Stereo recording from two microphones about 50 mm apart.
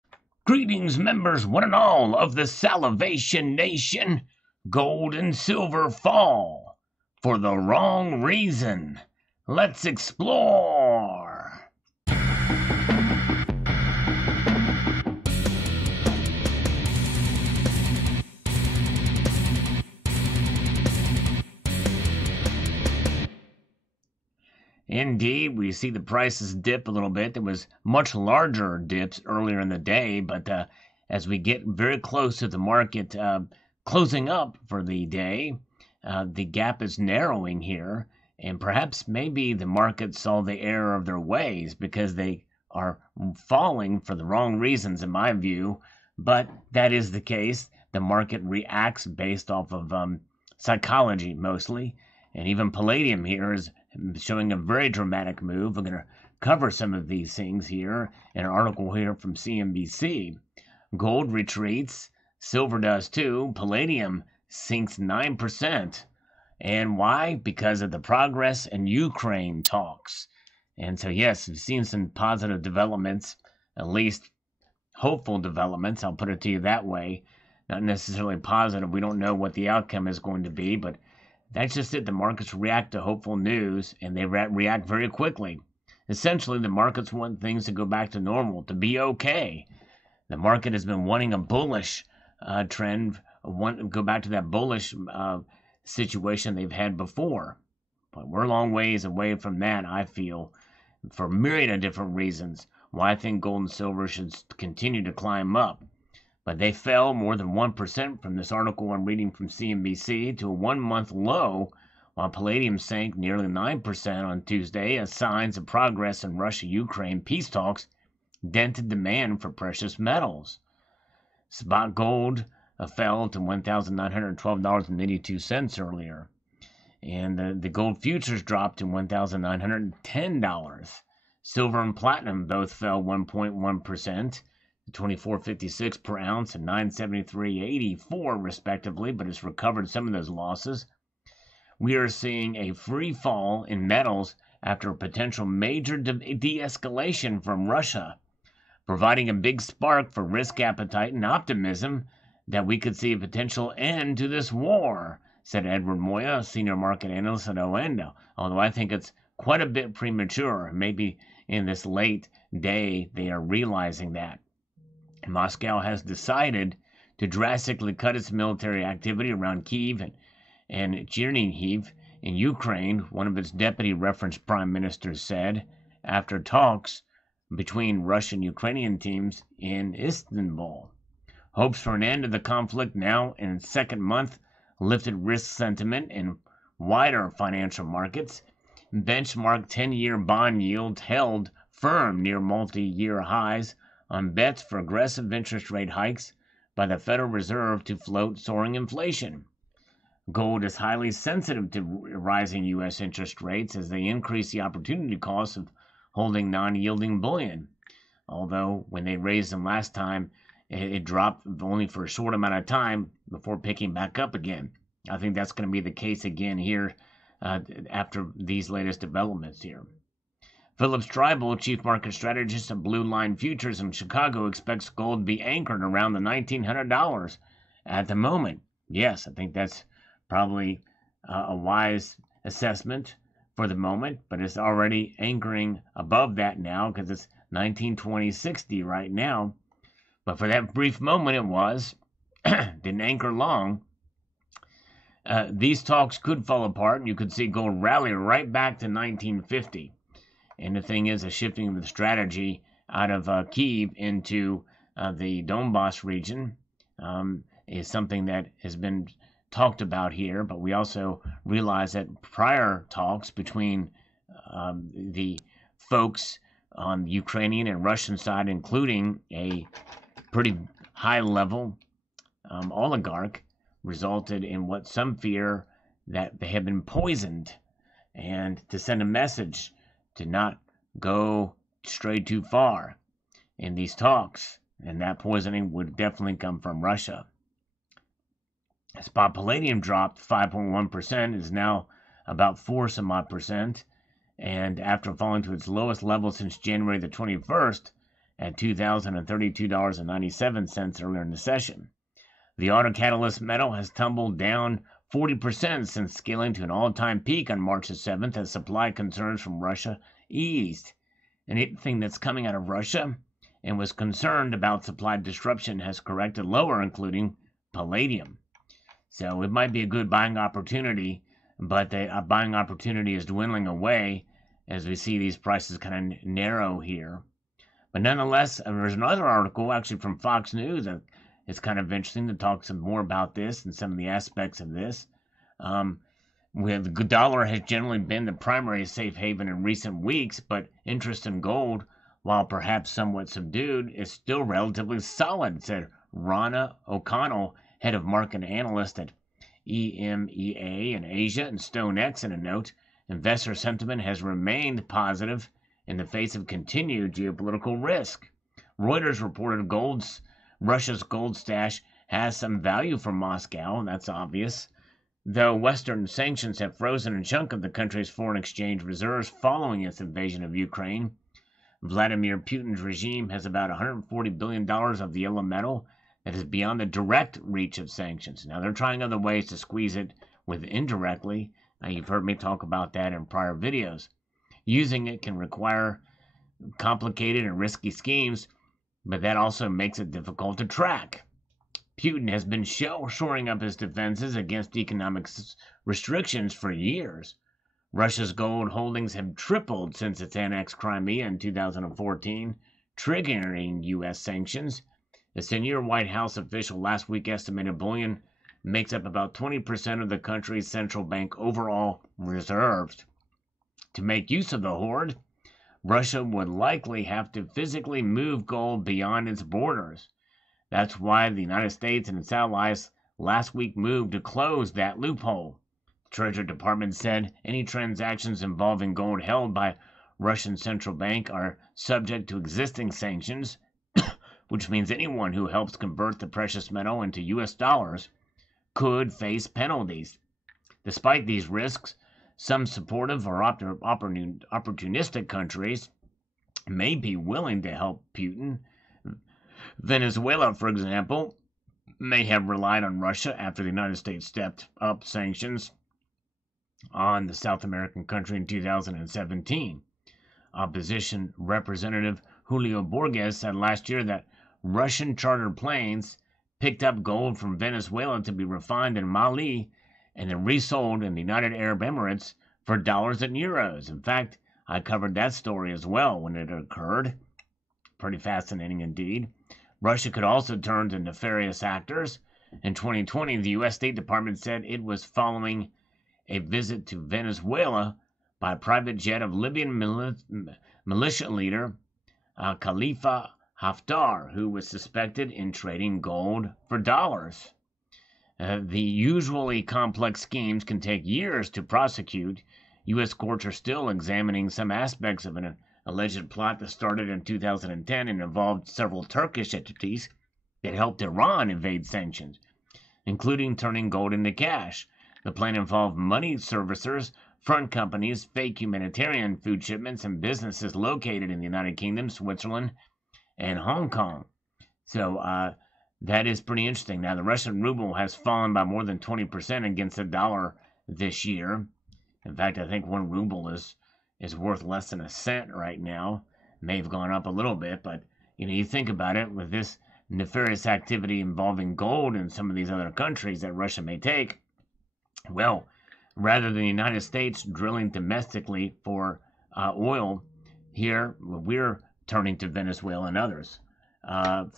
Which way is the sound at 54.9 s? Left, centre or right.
Centre.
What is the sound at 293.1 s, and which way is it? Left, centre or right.
Speech, left.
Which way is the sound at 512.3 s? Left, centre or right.
Left.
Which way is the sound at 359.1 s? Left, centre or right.
Centre.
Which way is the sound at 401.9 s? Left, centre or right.
Left.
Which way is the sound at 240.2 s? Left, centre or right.
Left.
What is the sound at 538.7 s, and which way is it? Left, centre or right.
Speech, left.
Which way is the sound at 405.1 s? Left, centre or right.
Centre.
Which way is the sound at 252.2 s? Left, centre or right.
Centre.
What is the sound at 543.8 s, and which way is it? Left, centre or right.
Speech, left.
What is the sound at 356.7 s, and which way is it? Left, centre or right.
Speech, left.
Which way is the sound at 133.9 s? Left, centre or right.
Centre.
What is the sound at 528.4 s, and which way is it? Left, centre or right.
Speech, left.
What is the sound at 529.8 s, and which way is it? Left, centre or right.
Speech, centre.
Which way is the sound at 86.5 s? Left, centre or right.
Left.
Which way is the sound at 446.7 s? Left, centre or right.
Left.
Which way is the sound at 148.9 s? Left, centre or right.
Centre.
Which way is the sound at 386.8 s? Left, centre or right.
Centre.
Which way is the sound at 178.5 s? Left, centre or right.
Left.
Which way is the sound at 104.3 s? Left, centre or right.
Centre.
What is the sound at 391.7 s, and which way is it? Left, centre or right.
Clicking, left.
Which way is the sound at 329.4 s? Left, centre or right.
Left.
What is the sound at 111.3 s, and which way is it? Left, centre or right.
Speech, left.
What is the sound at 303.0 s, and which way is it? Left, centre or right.
Speech, left.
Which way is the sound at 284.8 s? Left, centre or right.
Left.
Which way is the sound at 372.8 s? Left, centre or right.
Centre.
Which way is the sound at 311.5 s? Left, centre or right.
Left.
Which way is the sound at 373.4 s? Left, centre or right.
Centre.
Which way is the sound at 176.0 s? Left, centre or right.
Left.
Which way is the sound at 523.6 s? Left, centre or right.
Left.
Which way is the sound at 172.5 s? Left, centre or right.
Centre.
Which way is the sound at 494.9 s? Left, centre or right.
Left.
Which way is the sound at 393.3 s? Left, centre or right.
Left.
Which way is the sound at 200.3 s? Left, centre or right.
Left.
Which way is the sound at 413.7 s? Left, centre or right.
Centre.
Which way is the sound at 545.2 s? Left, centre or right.
Left.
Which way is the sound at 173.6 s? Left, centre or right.
Left.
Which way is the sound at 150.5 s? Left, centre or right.
Left.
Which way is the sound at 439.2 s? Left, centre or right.
Left.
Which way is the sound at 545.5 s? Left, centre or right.
Centre.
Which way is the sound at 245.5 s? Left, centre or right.
Centre.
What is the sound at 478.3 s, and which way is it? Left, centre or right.
Speech, centre.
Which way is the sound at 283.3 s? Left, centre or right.
Left.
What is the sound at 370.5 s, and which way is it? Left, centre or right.
Speech, centre.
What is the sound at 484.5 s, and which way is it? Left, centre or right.
Speech, centre.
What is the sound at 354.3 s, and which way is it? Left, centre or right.
Speech, centre.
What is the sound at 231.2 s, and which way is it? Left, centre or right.
Speech, left.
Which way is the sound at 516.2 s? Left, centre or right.
Centre.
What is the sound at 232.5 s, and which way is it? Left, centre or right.
Speech, left.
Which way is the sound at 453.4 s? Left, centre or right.
Centre.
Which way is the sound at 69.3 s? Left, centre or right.
Centre.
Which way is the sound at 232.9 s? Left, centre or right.
Left.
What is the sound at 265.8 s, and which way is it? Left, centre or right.
Speech, centre.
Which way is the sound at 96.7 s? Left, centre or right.
Left.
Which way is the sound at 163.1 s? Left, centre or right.
Left.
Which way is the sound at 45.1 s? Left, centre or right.
Left.